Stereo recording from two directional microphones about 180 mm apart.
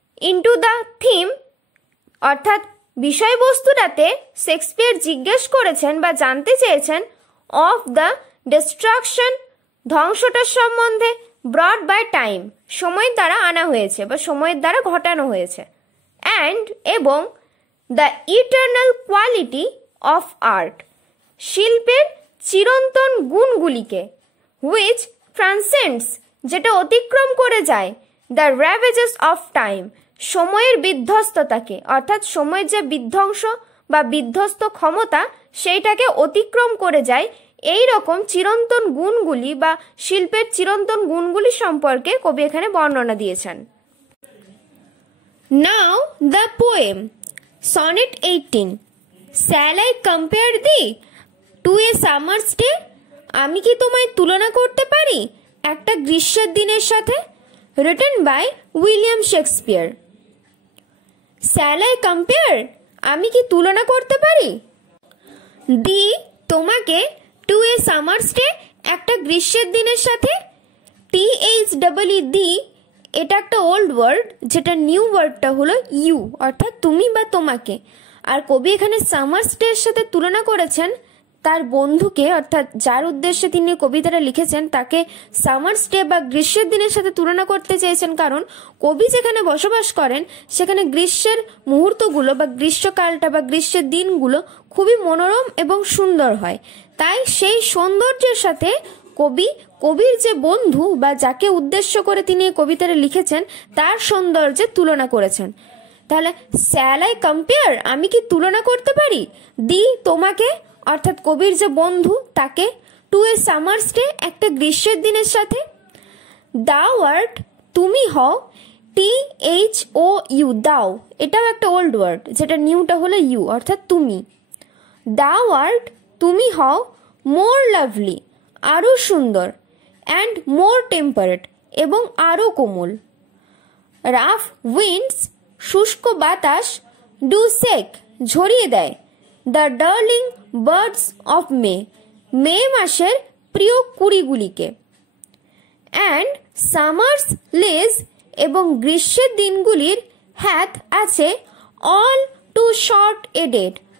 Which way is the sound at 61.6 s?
30° right (ahead or behind).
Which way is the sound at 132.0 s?
30° right (ahead or behind).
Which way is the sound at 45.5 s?
35° right (ahead or behind).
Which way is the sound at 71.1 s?
35° right (ahead or behind).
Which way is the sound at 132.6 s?
30° right (ahead or behind).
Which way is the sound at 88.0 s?
30° right (ahead or behind).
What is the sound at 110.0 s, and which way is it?
A woman's voice, 30° right (ahead or behind).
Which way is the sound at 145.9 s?
25° right (ahead or behind).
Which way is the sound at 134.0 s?
25° right (ahead or behind).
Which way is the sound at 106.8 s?
30° right (ahead or behind).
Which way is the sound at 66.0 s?
45° right (ahead or behind).